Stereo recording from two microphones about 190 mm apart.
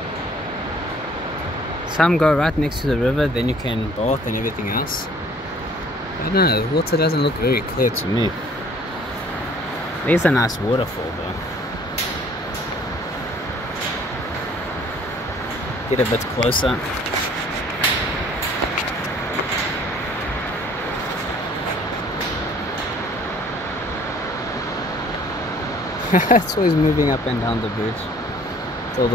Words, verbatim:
Some go right next to the river, then you can bath and everything else. I don't know, the water doesn't look very clear to me. There's a nice waterfall though. Get a bit closer. It's always moving up and down the bridge.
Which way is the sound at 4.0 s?
40° left (ahead or behind).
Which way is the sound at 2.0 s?
5° left (ahead or behind).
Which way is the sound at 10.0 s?
10° left (ahead or behind).